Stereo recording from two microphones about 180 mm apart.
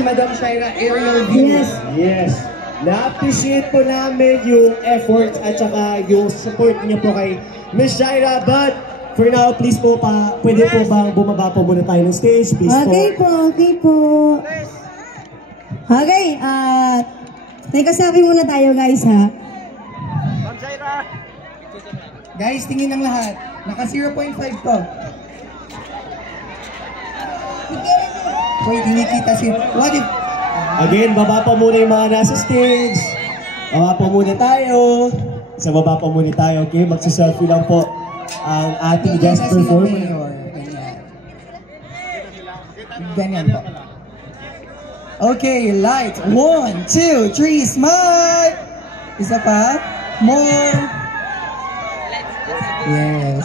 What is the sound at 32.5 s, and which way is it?
A man's voice, 45° left (ahead or behind).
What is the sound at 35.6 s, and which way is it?
A man's voice, 35° left (ahead or behind).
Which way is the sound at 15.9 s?
55° left (ahead or behind).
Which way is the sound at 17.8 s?
50° left (ahead or behind).